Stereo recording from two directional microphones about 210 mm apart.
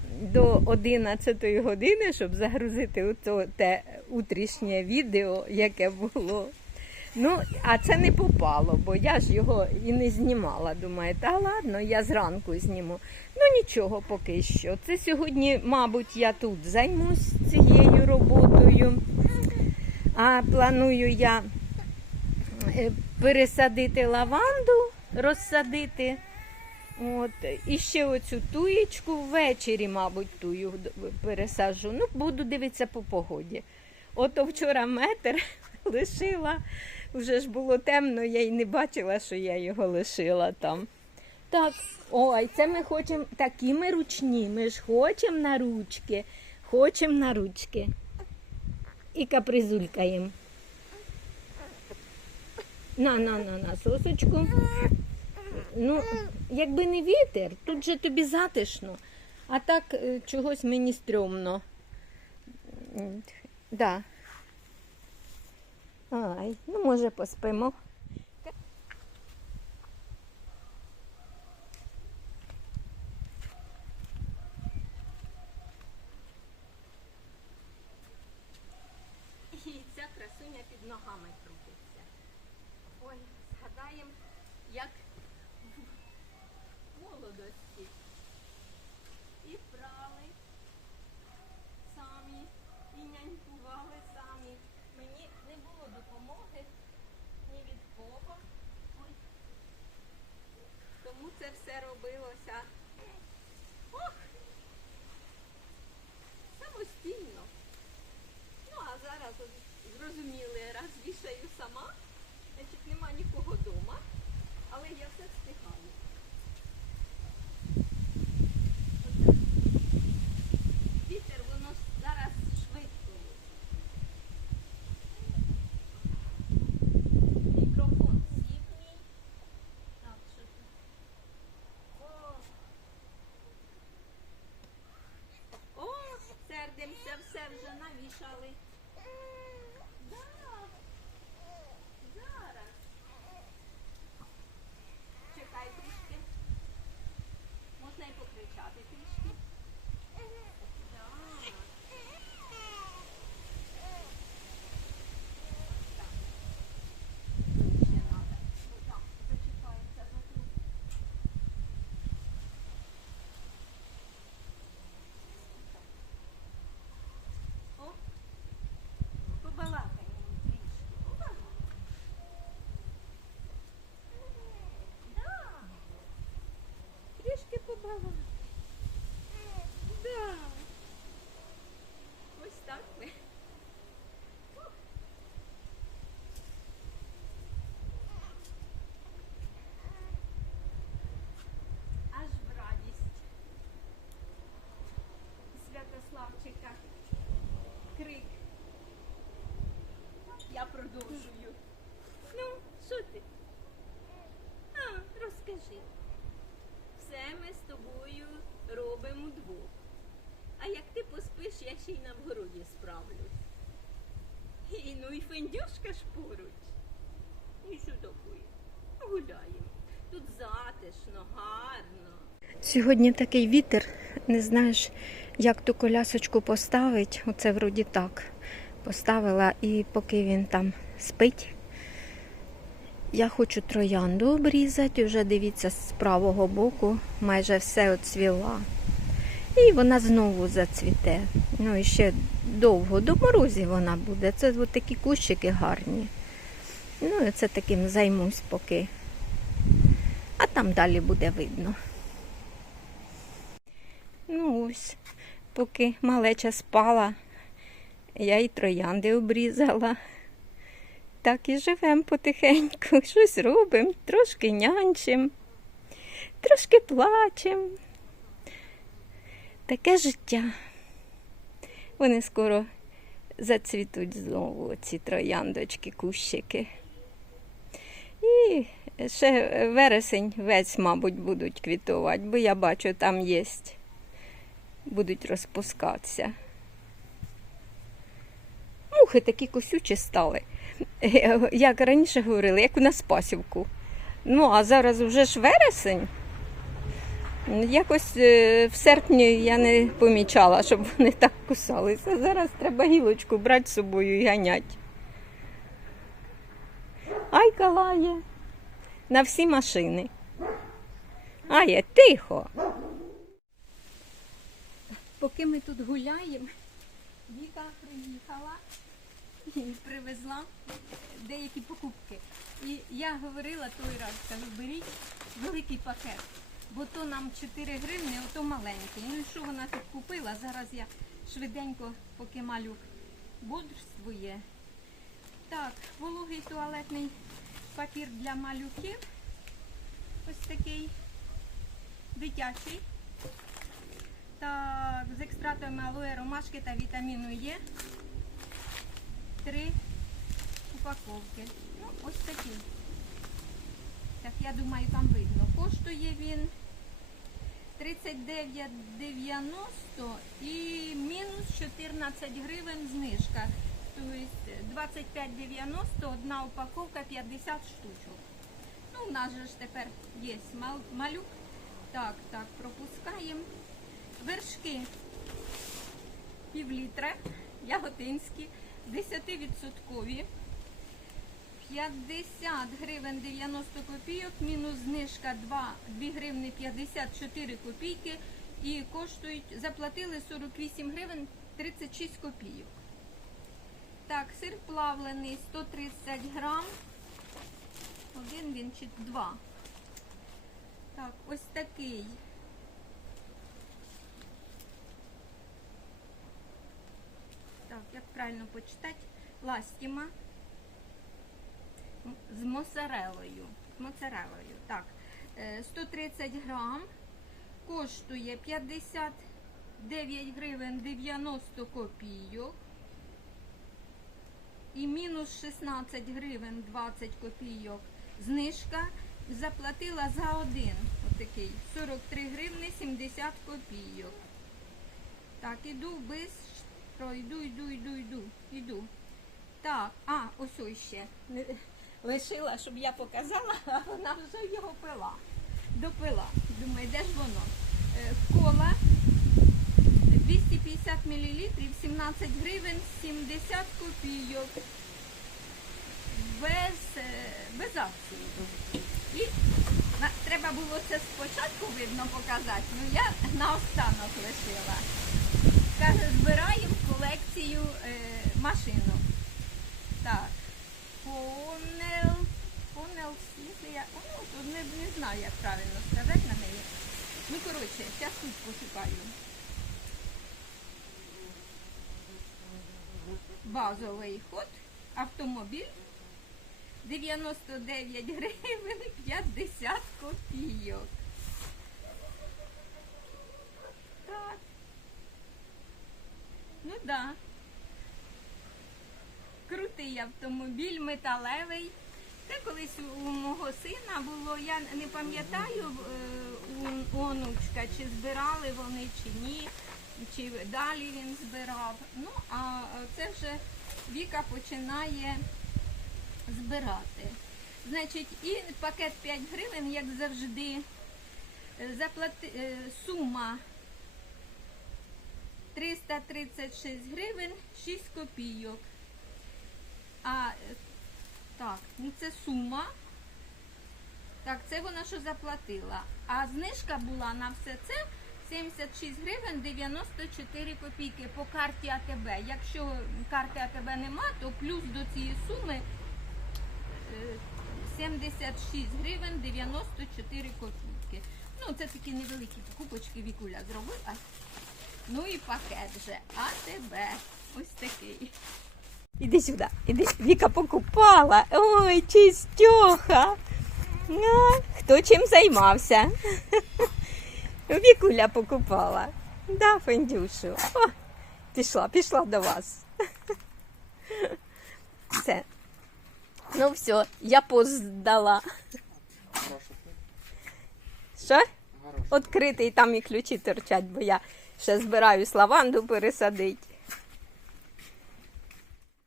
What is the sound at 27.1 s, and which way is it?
Speech, 5° right (ahead or behind).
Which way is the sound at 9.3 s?
15° right (ahead or behind).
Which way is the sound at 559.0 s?
Centre (ahead or behind).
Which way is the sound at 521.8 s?
5° left (ahead or behind).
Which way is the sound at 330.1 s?
5° left (ahead or behind).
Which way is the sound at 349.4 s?
5° left (ahead or behind).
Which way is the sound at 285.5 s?
Centre (ahead or behind).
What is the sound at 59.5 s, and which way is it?
A woman's voice, 25° right (ahead or behind).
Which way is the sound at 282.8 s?
Centre (ahead or behind).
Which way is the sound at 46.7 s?
20° right (ahead or behind).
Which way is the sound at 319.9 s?
5° left (ahead or behind).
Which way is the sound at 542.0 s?
5° left (ahead or behind).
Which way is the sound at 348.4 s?
10° left (ahead or behind).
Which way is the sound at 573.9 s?
Centre (ahead or behind).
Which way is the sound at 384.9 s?
5° left (ahead or behind).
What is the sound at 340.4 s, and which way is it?
A woman's voice, 5° left (ahead or behind).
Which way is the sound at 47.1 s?
25° right (ahead or behind).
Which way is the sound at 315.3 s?
50° left (ahead or behind).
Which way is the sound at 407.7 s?
5° left (ahead or behind).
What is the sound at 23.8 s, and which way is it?
Speech, centre (ahead or behind).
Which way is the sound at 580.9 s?
Centre (ahead or behind).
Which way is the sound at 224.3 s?
5° left (ahead or behind).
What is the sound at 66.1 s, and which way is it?
Speech, 10° left (ahead or behind).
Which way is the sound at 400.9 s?
5° left (ahead or behind).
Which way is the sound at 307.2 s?
5° right (ahead or behind).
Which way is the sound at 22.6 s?
5° right (ahead or behind).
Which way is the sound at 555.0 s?
5° left (ahead or behind).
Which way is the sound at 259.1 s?
5° right (ahead or behind).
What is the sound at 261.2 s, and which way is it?
Speech, centre (ahead or behind).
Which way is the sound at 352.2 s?
Centre (ahead or behind).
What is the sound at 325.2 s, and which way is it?
Speech, 5° left (ahead or behind).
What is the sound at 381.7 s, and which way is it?
A woman's voice, 5° left (ahead or behind).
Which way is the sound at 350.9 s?
Centre (ahead or behind).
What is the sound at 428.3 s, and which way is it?
A woman's voice, 5° left (ahead or behind).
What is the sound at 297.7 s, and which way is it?
A woman's voice, centre (ahead or behind).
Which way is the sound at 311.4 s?
Centre (ahead or behind).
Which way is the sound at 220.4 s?
Centre (ahead or behind).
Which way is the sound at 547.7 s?
5° left (ahead or behind).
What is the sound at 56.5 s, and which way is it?
A woman's voice, 40° right (ahead or behind).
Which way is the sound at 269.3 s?
Centre (ahead or behind).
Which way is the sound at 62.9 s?
5° right (ahead or behind).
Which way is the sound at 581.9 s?
5° right (ahead or behind).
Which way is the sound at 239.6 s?
Centre (ahead or behind).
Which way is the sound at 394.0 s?
5° left (ahead or behind).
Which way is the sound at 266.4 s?
5° right (ahead or behind).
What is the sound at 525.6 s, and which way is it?
A woman's voice, 5° left (ahead or behind).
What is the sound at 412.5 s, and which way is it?
A woman's voice, 5° left (ahead or behind).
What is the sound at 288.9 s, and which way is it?
A woman's voice, 10° right (ahead or behind).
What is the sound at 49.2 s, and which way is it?
A woman's voice, 35° right (ahead or behind).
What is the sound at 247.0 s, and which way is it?
Speech, centre (ahead or behind).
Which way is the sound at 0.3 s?
10° right (ahead or behind).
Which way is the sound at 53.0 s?
40° right (ahead or behind).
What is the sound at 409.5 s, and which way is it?
A woman's voice, 5° left (ahead or behind).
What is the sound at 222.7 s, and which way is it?
Speech, 10° right (ahead or behind).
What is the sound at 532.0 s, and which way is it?
A woman's voice, 5° left (ahead or behind).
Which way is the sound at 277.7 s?
Centre (ahead or behind).